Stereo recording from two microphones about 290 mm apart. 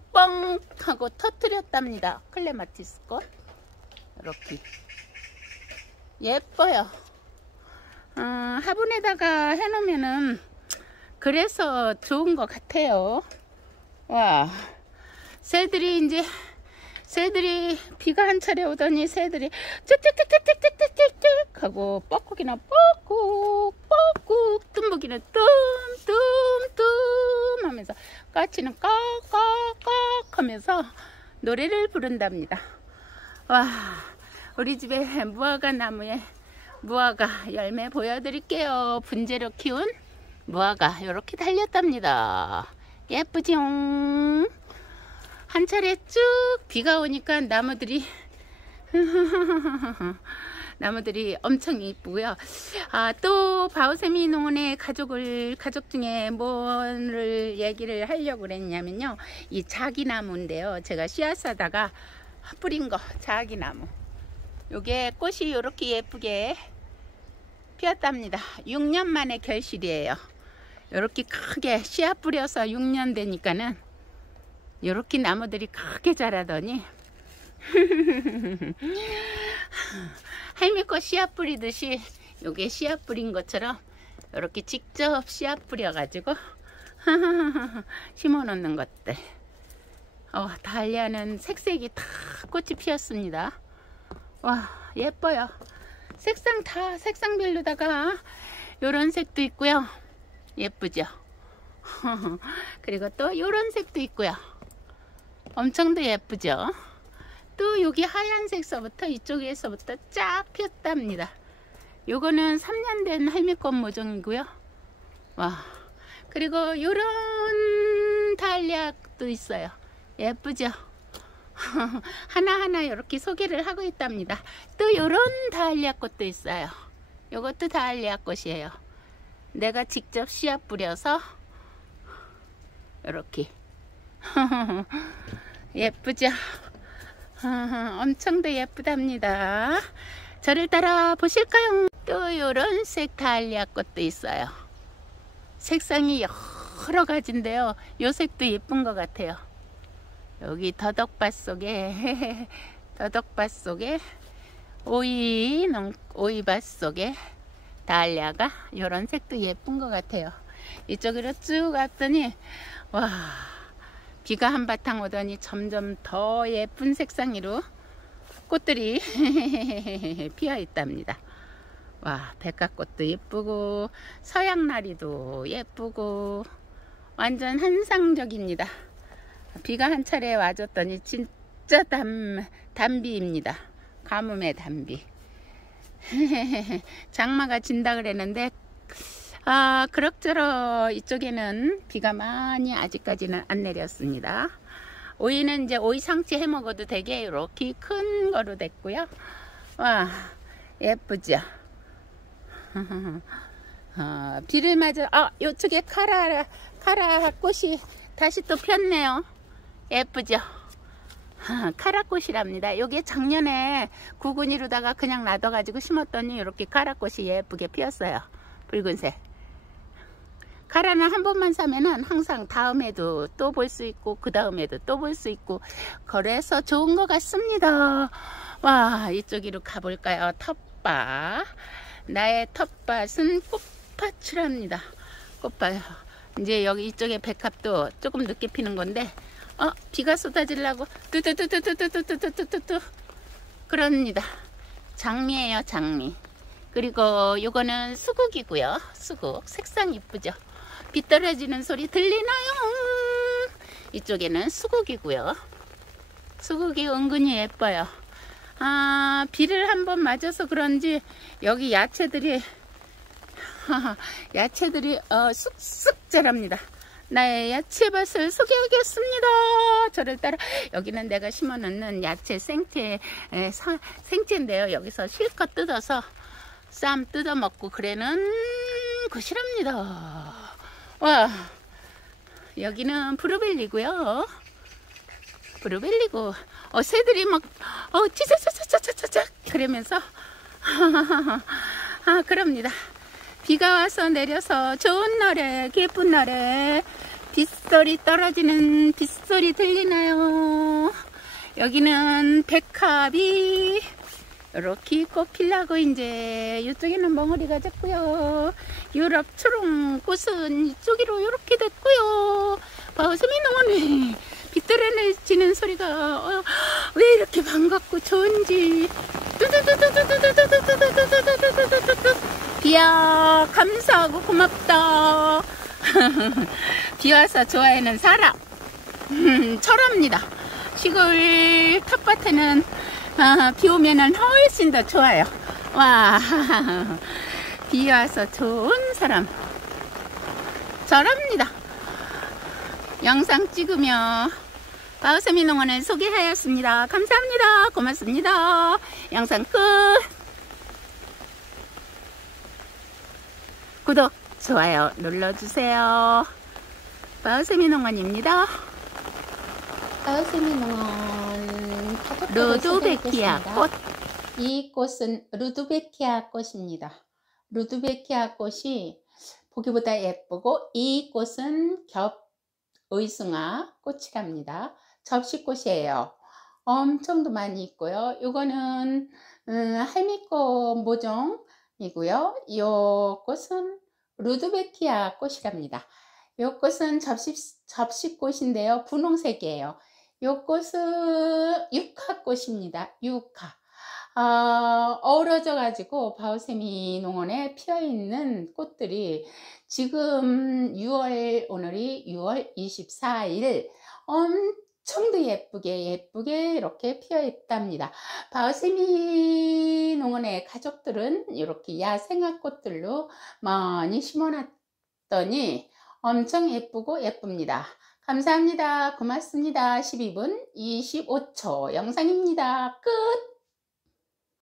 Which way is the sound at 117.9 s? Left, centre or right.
Centre.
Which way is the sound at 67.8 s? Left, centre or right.
Centre.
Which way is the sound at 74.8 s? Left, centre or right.
Centre.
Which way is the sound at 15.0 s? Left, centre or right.
Centre.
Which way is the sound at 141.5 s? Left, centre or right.
Centre.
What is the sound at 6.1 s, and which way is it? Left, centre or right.
A woman's voice, centre.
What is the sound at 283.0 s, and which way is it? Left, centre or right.
Speech, centre.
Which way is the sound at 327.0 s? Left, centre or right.
Centre.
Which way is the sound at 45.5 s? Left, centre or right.
Centre.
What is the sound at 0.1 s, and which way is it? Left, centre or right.
A woman's voice, centre.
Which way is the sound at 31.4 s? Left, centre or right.
Centre.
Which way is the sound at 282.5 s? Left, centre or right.
Centre.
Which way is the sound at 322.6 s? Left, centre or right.
Centre.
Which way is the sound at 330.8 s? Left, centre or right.
Centre.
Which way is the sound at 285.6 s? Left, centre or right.
Centre.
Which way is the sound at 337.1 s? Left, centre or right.
Centre.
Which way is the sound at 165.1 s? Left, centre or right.
Centre.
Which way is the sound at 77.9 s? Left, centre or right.
Left.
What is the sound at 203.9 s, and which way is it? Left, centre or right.
A woman's voice, centre.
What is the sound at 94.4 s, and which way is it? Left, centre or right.
Speech, centre.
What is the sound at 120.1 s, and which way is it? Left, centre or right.
Speech, centre.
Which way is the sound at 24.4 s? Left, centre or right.
Centre.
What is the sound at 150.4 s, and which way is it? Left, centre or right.
Speech, centre.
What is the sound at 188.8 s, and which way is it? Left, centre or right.
A woman's voice, centre.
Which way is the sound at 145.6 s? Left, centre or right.
Centre.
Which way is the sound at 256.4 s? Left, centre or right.
Centre.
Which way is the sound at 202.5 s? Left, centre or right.
Centre.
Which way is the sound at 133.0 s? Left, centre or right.
Centre.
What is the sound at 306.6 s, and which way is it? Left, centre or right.
Speech, centre.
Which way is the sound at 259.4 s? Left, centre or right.
Centre.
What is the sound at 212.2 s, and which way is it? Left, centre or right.
A woman's voice, centre.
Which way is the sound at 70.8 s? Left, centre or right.
Centre.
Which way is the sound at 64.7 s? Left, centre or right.
Centre.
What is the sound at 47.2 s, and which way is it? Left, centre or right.
Speech, centre.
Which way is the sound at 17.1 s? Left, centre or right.
Centre.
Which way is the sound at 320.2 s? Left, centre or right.
Centre.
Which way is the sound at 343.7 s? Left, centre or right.
Centre.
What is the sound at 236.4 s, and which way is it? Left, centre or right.
Speech, centre.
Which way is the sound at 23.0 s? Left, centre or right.
Centre.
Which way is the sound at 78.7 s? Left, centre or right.
Centre.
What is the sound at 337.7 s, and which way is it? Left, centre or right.
Speech, centre.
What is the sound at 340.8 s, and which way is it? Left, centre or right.
A woman's voice, centre.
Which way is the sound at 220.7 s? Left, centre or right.
Centre.